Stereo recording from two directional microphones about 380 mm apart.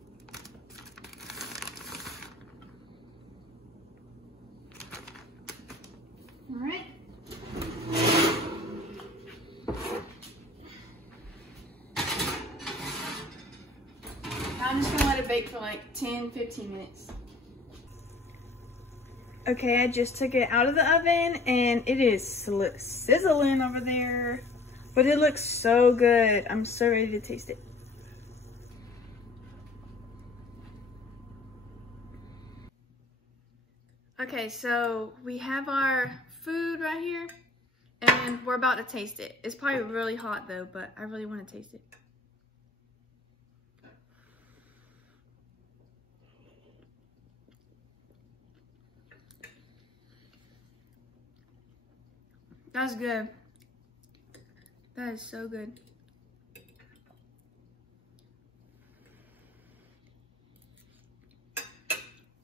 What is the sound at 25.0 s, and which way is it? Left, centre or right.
A woman's voice, centre.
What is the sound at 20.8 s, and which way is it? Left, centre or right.
A woman's voice, centre.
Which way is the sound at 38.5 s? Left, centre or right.
Centre.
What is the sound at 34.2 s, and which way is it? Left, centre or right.
A woman's voice, centre.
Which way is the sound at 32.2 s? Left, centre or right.
Centre.